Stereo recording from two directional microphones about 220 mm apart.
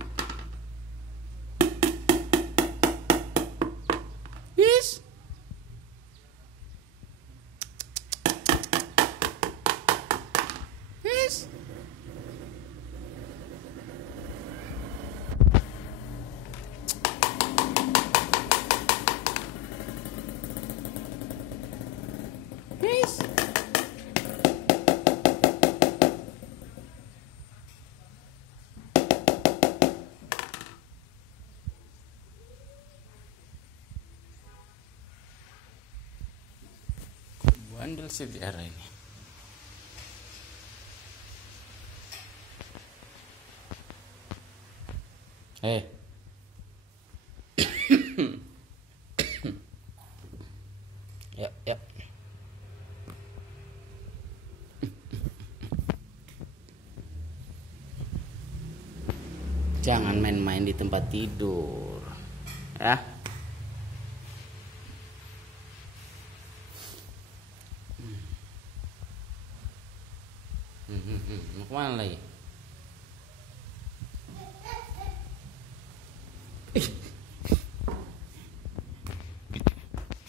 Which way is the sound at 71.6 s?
15° right (ahead or behind).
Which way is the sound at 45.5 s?
25° right (ahead or behind).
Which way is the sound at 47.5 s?
25° right (ahead or behind).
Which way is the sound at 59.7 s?
35° right (ahead or behind).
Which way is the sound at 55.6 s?
45° right (ahead or behind).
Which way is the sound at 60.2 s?
40° right (ahead or behind).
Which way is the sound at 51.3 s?
30° right (ahead or behind).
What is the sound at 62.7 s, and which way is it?
Speech, 10° right (ahead or behind).